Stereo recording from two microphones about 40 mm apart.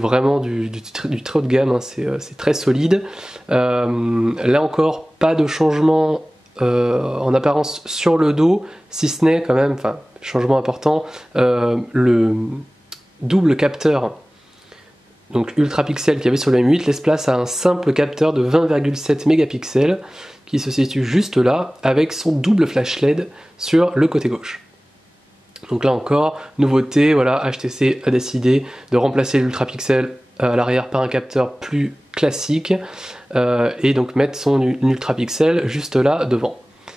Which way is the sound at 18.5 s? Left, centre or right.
Centre.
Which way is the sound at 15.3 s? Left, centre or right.
Centre.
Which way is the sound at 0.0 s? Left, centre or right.
Centre.